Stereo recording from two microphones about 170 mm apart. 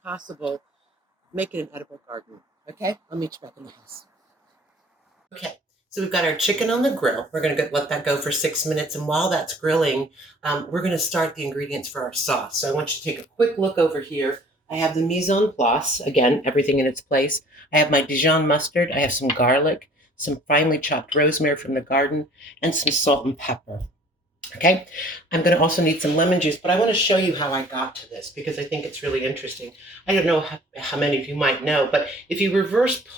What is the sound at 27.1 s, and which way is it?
Speech, 25° left (ahead or behind).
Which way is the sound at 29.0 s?
10° right (ahead or behind).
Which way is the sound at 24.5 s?
55° left (ahead or behind).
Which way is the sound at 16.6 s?
50° left (ahead or behind).